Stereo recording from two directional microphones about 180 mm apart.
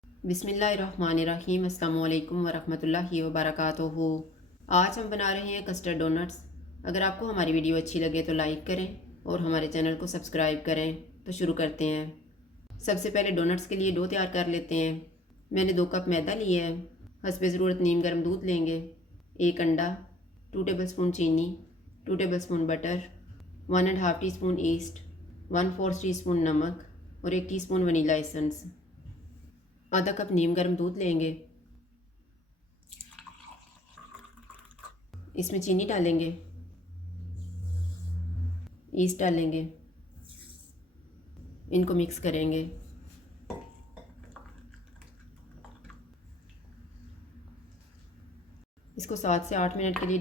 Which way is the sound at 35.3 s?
40° left (ahead or behind).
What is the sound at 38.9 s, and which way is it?
A woman's voice, 45° left (ahead or behind).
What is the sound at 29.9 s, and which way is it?
Speech, 40° left (ahead or behind).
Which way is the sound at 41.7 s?
40° left (ahead or behind).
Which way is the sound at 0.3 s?
40° left (ahead or behind).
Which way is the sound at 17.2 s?
40° left (ahead or behind).